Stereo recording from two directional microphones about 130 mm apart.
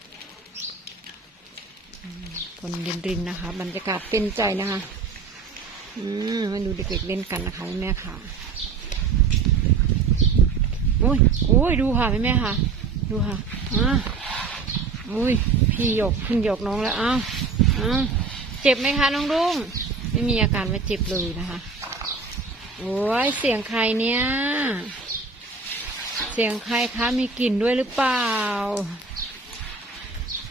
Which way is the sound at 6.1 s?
30° right (ahead or behind).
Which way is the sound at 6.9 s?
20° right (ahead or behind).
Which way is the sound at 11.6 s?
15° right (ahead or behind).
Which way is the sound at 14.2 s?
10° left (ahead or behind).